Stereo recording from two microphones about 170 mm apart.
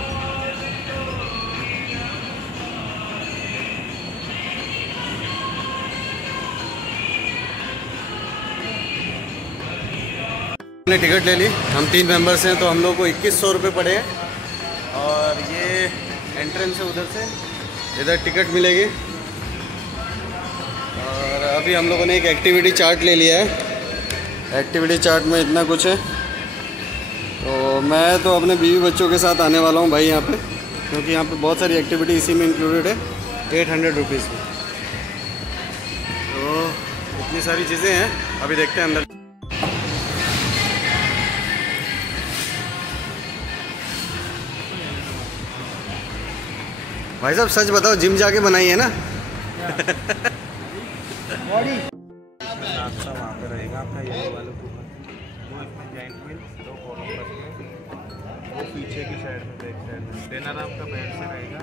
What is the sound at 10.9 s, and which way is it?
Speech, 10° right (ahead or behind).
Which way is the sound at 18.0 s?
20° right (ahead or behind).